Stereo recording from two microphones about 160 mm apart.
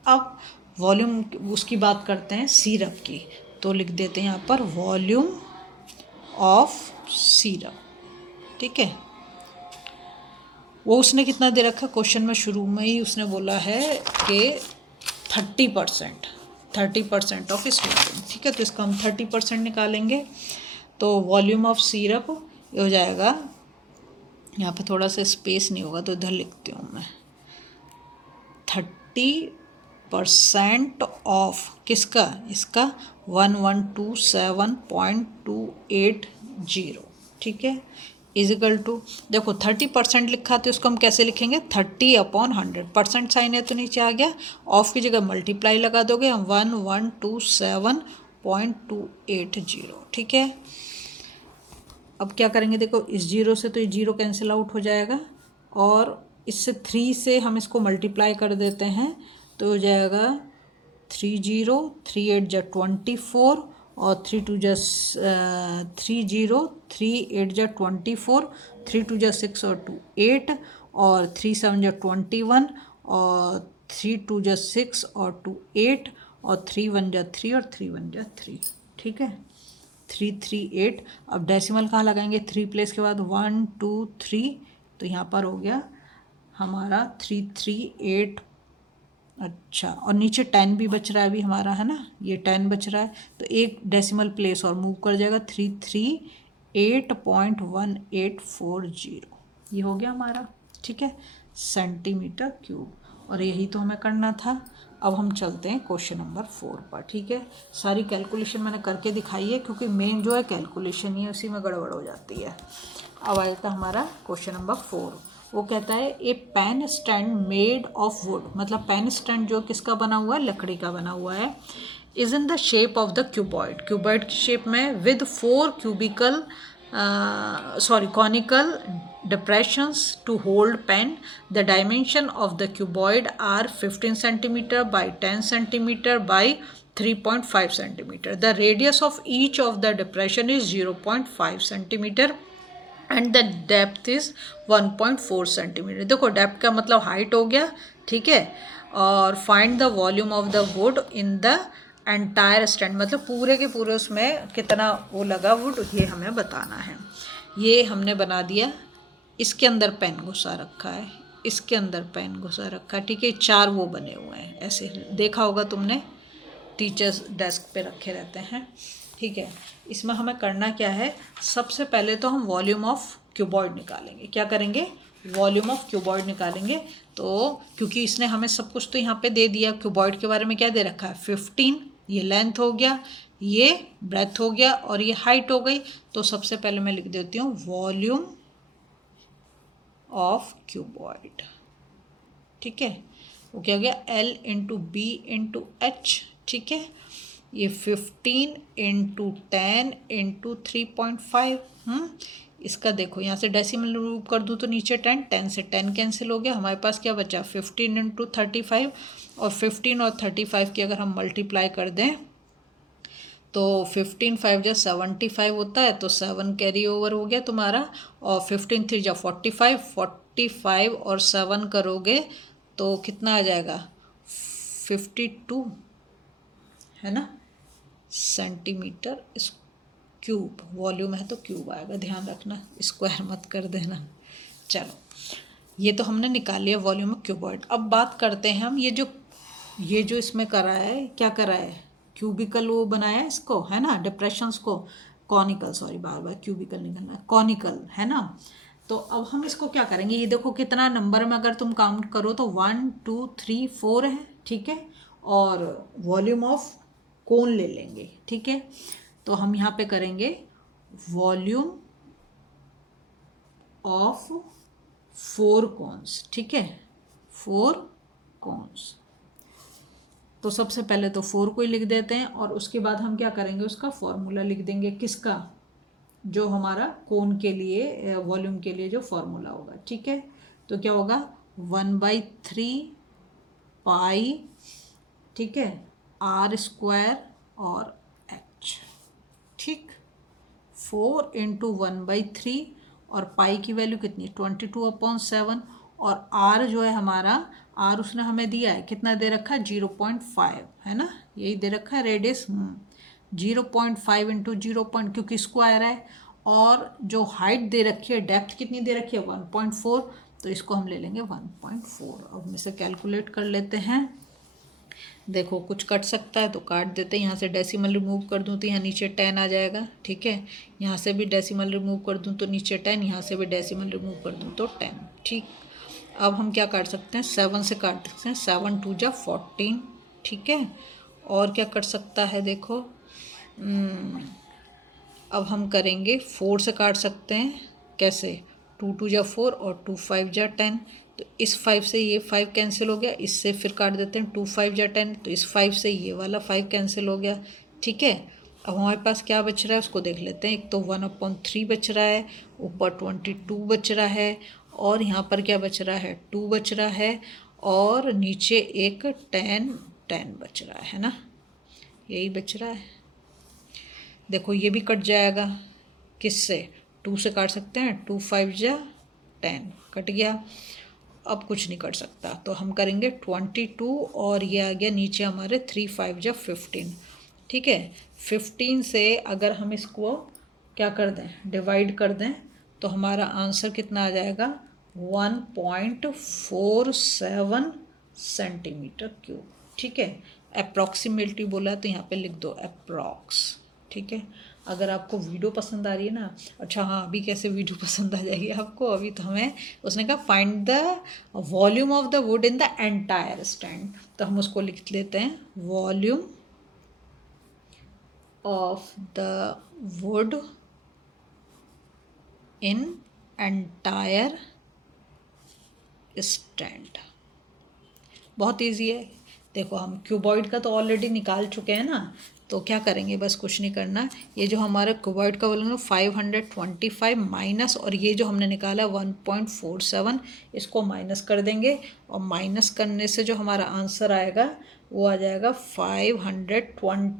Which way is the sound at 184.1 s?
40° right (ahead or behind).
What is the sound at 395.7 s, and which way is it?
Speech, 50° right (ahead or behind).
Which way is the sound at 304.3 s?
60° right (ahead or behind).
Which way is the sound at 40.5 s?
50° right (ahead or behind).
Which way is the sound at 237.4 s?
35° right (ahead or behind).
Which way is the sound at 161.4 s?
40° right (ahead or behind).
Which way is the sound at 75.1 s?
70° right (ahead or behind).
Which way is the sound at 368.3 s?
60° right (ahead or behind).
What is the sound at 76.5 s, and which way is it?
Speech, 50° right (ahead or behind).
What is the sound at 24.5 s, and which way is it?
A woman's voice, 50° right (ahead or behind).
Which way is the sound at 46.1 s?
45° right (ahead or behind).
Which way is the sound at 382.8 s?
60° right (ahead or behind).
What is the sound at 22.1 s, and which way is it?
Speech, 45° right (ahead or behind).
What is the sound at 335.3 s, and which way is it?
A woman's voice, 45° right (ahead or behind).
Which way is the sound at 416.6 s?
65° right (ahead or behind).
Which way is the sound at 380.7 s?
75° right (ahead or behind).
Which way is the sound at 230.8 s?
50° right (ahead or behind).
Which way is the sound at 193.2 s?
45° right (ahead or behind).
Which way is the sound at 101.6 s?
45° right (ahead or behind).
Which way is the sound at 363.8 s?
50° right (ahead or behind).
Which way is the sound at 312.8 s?
60° right (ahead or behind).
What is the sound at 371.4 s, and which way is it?
Speech, 65° right (ahead or behind).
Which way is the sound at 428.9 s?
65° right (ahead or behind).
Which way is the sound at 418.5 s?
65° right (ahead or behind).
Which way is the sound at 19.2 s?
55° right (ahead or behind).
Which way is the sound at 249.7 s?
85° right.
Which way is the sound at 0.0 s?
55° right (ahead or behind).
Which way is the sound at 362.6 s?
60° right (ahead or behind).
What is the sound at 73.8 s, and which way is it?
Speech, 55° right (ahead or behind).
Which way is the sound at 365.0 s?
50° right (ahead or behind).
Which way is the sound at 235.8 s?
45° right (ahead or behind).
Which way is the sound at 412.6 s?
65° right (ahead or behind).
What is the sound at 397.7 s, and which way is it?
Speech, 30° right (ahead or behind).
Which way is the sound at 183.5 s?
35° right (ahead or behind).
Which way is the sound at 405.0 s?
65° right (ahead or behind).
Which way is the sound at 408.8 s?
65° right (ahead or behind).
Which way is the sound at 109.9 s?
20° right (ahead or behind).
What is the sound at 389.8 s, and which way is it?
Speech, 70° right (ahead or behind).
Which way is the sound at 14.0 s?
20° right (ahead or behind).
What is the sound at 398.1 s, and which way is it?
Speech, 50° right (ahead or behind).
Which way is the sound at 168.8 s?
50° right (ahead or behind).